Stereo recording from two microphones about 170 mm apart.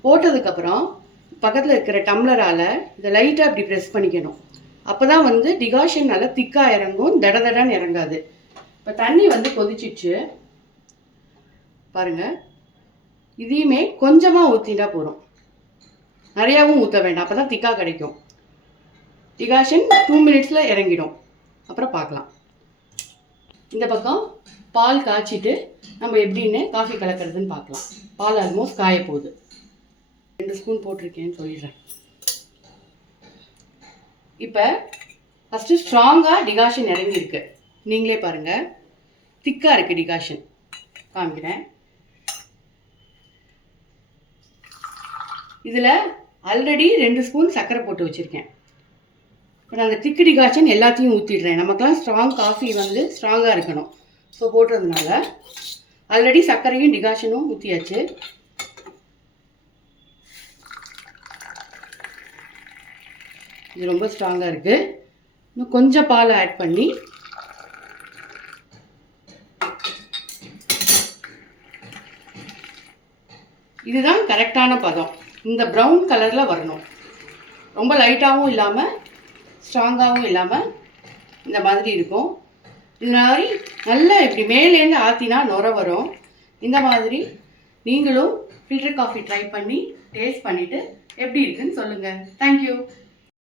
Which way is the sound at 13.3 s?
50° right (ahead or behind).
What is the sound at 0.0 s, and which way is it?
A woman's voice, 55° right (ahead or behind).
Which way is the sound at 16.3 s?
45° right (ahead or behind).